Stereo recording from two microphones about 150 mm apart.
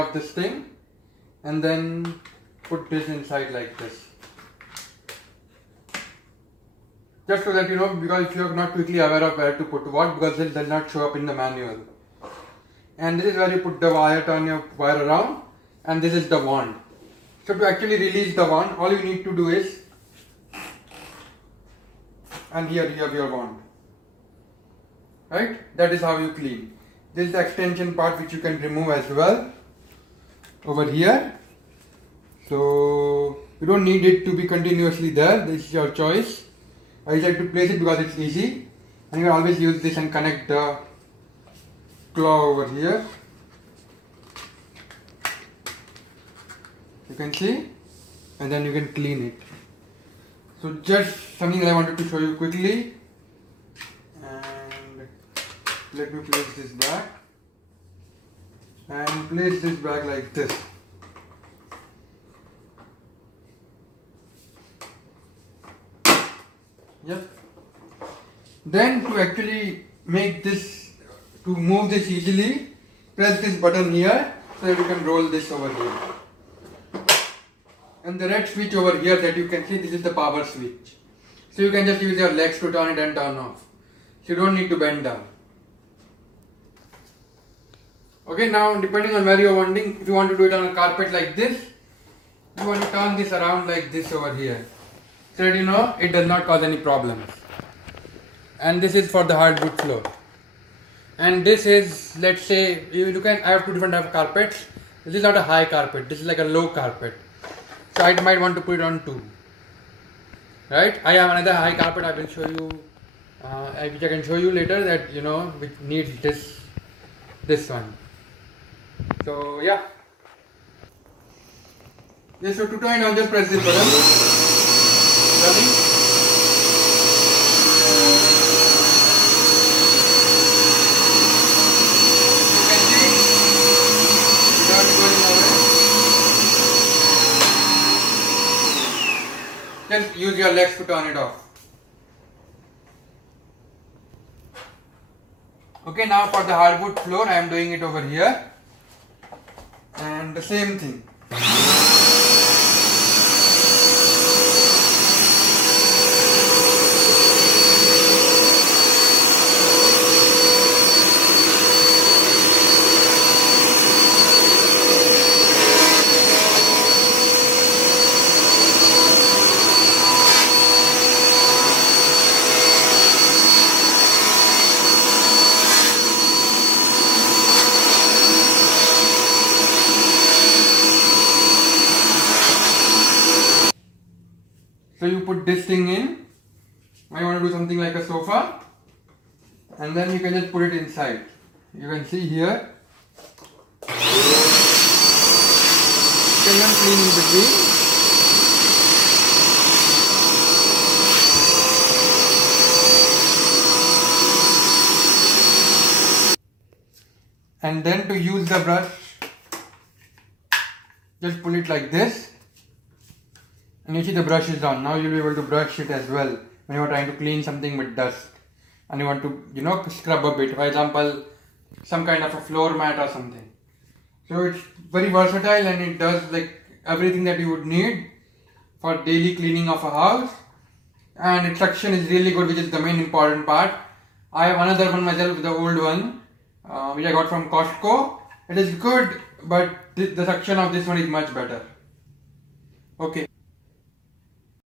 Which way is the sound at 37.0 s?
30° right (ahead or behind).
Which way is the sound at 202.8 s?
10° right (ahead or behind).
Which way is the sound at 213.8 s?
20° right (ahead or behind).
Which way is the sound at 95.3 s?
15° left (ahead or behind).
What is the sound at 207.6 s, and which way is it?
Speech, 20° right (ahead or behind).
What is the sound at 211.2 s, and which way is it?
Speech, 20° right (ahead or behind).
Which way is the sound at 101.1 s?
30° left (ahead or behind).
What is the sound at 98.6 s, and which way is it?
Speech, 25° left (ahead or behind).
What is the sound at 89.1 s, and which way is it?
A man's voice, 15° left (ahead or behind).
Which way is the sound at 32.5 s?
40° right (ahead or behind).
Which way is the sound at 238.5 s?
25° right (ahead or behind).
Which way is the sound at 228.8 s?
20° right (ahead or behind).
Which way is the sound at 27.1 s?
15° right (ahead or behind).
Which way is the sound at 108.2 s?
25° left (ahead or behind).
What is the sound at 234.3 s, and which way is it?
Speech, 25° right (ahead or behind).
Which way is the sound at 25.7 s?
10° right (ahead or behind).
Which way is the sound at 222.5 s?
25° right (ahead or behind).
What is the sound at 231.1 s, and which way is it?
Speech, 25° right (ahead or behind).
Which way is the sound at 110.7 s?
30° left (ahead or behind).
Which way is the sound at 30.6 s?
30° right (ahead or behind).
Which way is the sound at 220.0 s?
35° right (ahead or behind).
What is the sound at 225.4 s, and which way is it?
Speech, 20° right (ahead or behind).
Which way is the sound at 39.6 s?
25° right (ahead or behind).